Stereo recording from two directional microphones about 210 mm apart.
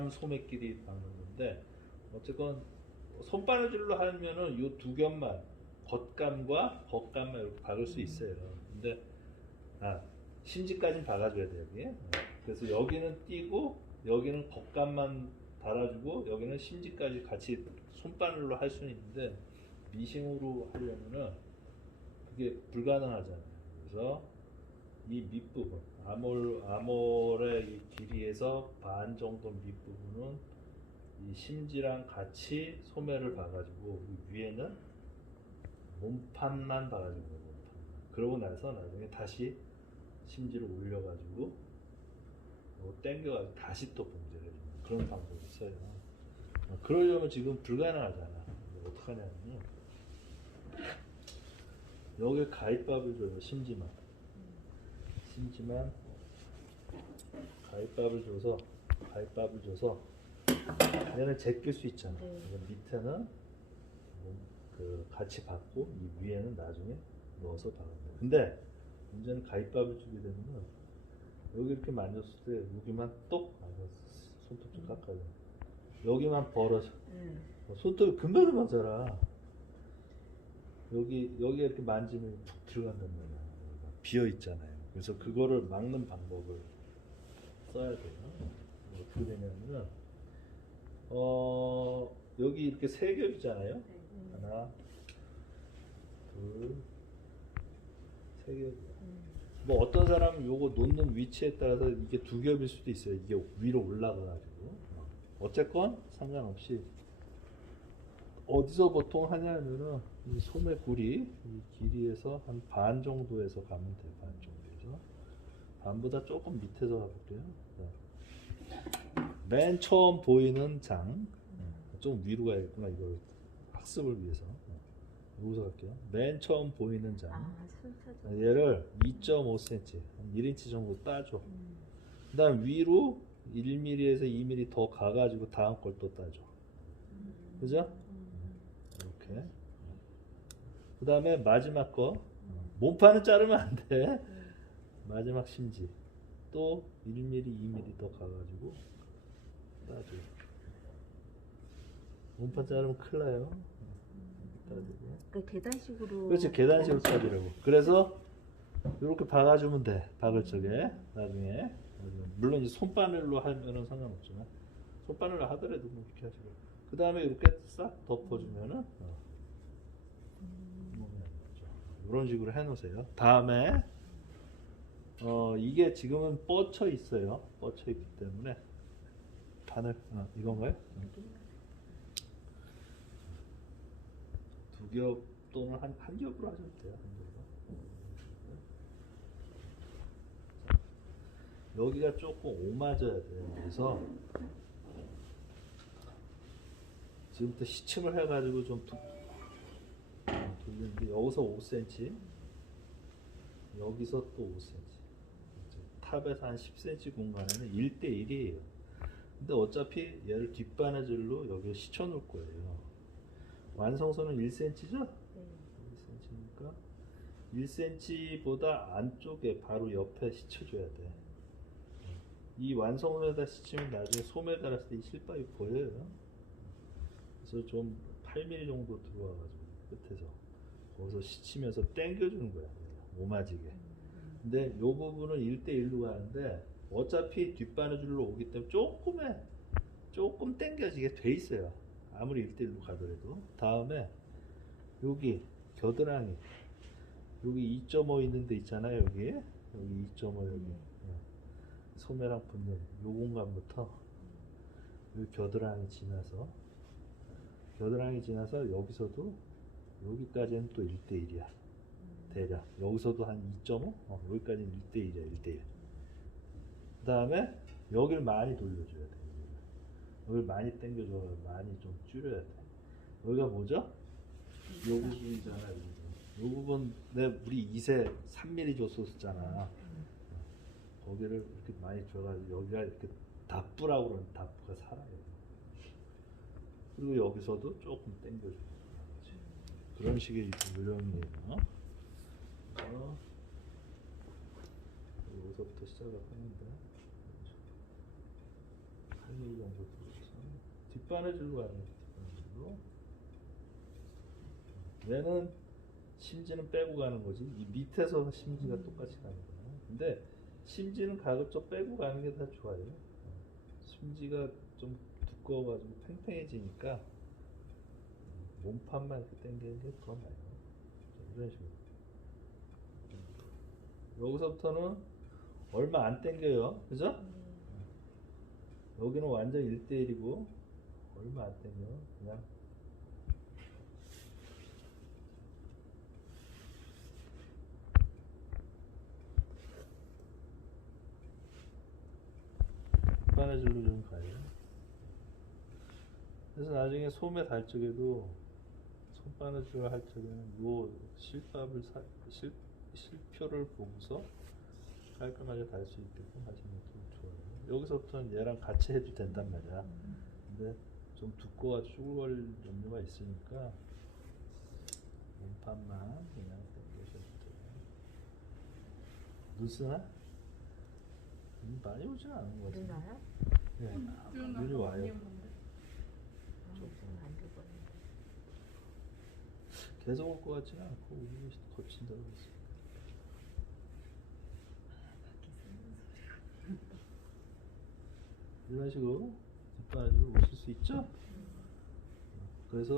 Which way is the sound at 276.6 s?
50° right (ahead or behind).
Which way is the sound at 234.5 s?
45° right (ahead or behind).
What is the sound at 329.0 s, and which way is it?
Speech, 40° right (ahead or behind).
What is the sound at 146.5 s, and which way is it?
Speech, 50° right (ahead or behind).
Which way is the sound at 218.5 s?
45° right (ahead or behind).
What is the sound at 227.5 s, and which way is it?
A man's voice, 45° right (ahead or behind).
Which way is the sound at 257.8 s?
50° right (ahead or behind).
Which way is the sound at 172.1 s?
50° right (ahead or behind).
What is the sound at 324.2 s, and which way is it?
Speech, 45° right (ahead or behind).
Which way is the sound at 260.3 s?
45° right (ahead or behind).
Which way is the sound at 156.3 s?
50° right (ahead or behind).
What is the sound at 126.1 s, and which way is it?
Speech, 55° right (ahead or behind).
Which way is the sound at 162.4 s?
45° right (ahead or behind).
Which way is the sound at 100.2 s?
45° right (ahead or behind).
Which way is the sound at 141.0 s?
55° right (ahead or behind).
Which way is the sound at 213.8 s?
45° right (ahead or behind).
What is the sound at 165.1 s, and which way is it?
A man's voice, 50° right (ahead or behind).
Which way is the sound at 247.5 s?
50° right (ahead or behind).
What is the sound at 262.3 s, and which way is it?
Speech, 50° right (ahead or behind).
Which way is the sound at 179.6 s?
40° right (ahead or behind).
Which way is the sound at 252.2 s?
45° right (ahead or behind).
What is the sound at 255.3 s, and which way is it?
Speech, 45° right (ahead or behind).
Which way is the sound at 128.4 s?
55° right (ahead or behind).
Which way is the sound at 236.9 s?
45° right (ahead or behind).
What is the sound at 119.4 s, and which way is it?
Speech, 55° right (ahead or behind).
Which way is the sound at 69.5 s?
45° right (ahead or behind).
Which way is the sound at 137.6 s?
55° right (ahead or behind).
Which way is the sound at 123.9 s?
55° right (ahead or behind).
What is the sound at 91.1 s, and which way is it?
A man's voice, 50° right (ahead or behind).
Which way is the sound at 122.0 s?
55° right (ahead or behind).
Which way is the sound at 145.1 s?
50° right (ahead or behind).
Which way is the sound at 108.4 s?
40° right (ahead or behind).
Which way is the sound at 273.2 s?
40° right (ahead or behind).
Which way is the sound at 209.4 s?
45° right (ahead or behind).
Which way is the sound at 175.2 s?
45° right (ahead or behind).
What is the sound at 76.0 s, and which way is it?
A man's voice, 45° right (ahead or behind).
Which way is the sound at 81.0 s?
45° right (ahead or behind).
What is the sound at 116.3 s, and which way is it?
Speech, 55° right (ahead or behind).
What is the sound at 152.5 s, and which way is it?
Speech, 55° right (ahead or behind).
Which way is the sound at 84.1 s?
40° right (ahead or behind).